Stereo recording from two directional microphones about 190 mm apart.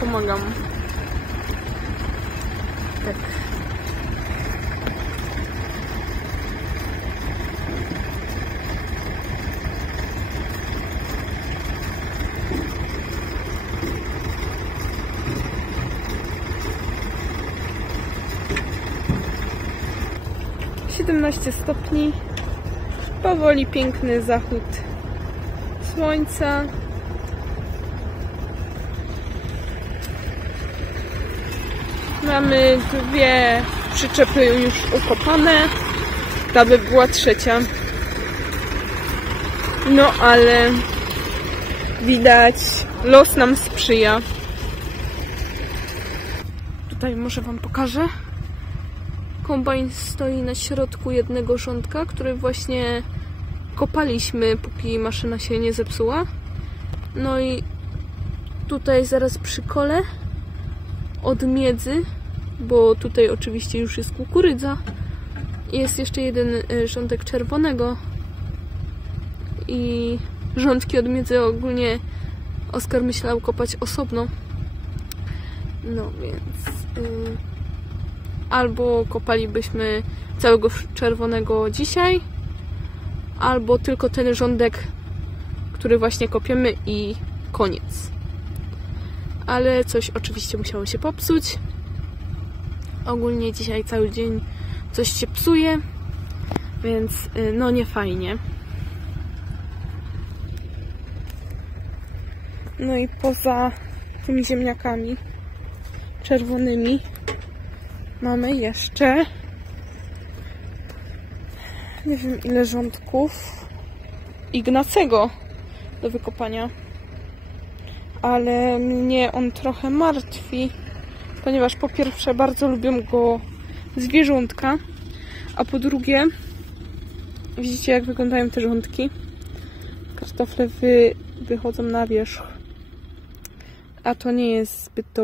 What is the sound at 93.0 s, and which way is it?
A woman's voice, centre (ahead or behind).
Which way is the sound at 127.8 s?
5° left (ahead or behind).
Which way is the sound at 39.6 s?
10° left (ahead or behind).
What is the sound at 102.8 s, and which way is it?
A woman's voice, 15° left (ahead or behind).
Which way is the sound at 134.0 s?
5° left (ahead or behind).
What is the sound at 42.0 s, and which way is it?
Speech, 15° right (ahead or behind).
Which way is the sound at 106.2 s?
30° left (ahead or behind).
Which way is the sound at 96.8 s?
10° left (ahead or behind).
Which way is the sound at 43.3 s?
Centre (ahead or behind).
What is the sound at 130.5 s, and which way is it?
Speech, 15° left (ahead or behind).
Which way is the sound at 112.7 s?
15° left (ahead or behind).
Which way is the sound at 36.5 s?
Centre (ahead or behind).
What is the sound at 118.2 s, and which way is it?
Speech, 15° left (ahead or behind).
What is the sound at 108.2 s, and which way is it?
A woman's voice, 15° left (ahead or behind).